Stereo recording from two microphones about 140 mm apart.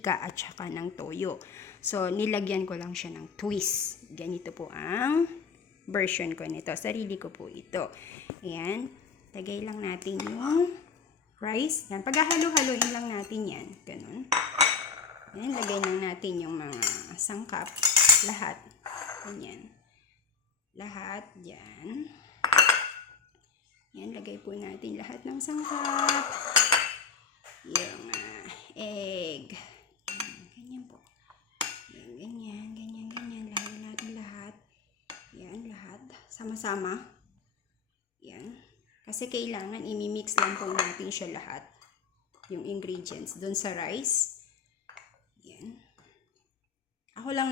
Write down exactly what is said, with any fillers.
at saka ng toyo. So, nilagyan ko lang siya ng twist. Ganito po ang version ko nito. Sarili ko po ito. Ayan. Lagay lang natin yung rice. Yan. Paghahalo-haloin lang natin yan. Ganun. Ayan. Lagay lang natin yung mga sangkap. Lahat. Ganyan. Lahat. Yan. Yan. Lagay po natin lahat ng sangkap. Yung uh, egg. Ganyan po. Yan, ganyan, ganyan, ganyan. Lagay natin lahat. Yan, lahat. Sama-sama. Yan. Kasi kailangan imimix lang po natin siya lahat. Yung ingredients dun sa rice. Yan. Ako lang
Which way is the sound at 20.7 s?
30° left (ahead or behind).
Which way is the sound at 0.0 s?
20° left (ahead or behind).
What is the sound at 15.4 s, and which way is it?
Dishes, 25° left (ahead or behind).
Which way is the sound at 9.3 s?
20° left (ahead or behind).